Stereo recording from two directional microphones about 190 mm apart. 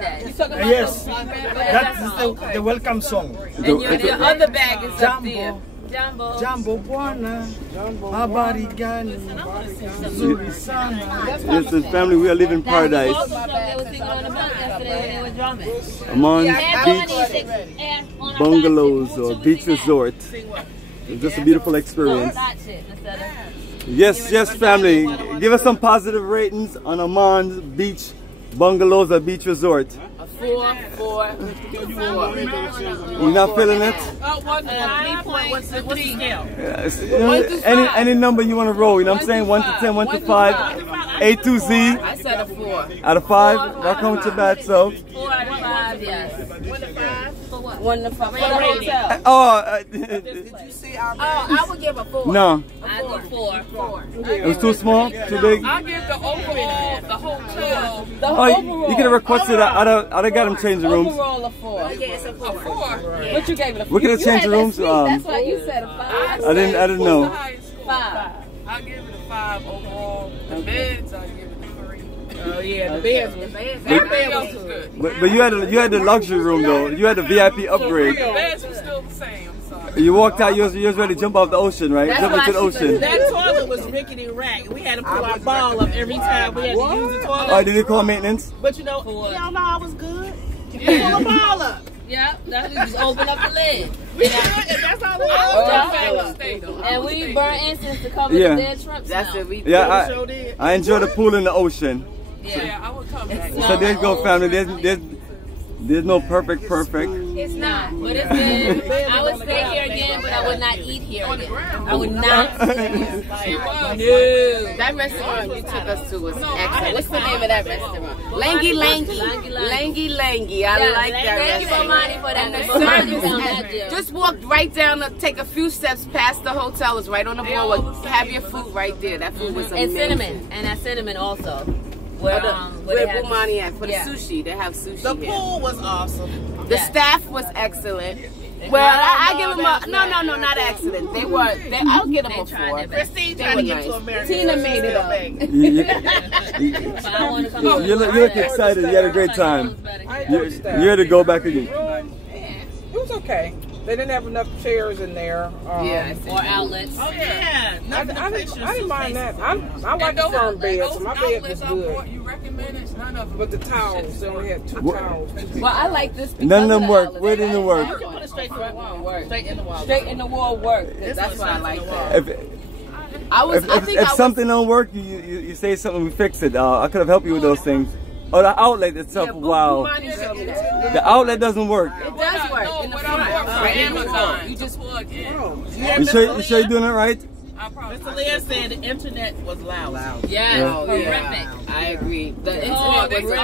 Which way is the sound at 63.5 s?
15° left (ahead or behind).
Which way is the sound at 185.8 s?
20° right (ahead or behind).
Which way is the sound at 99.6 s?
5° right (ahead or behind).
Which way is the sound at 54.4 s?
5° left (ahead or behind).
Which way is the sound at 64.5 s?
15° left (ahead or behind).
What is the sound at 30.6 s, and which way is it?
Speech, 20° left (ahead or behind).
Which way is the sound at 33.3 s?
20° left (ahead or behind).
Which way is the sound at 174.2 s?
20° right (ahead or behind).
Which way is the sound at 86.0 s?
5° right (ahead or behind).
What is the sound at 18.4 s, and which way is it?
Speech, 10° left (ahead or behind).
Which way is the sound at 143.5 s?
30° left (ahead or behind).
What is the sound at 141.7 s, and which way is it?
A woman's voice, 35° left (ahead or behind).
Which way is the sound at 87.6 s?
20° right (ahead or behind).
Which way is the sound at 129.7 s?
5° left (ahead or behind).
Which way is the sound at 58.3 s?
10° left (ahead or behind).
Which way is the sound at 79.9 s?
10° left (ahead or behind).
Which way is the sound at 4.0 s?
60° left (ahead or behind).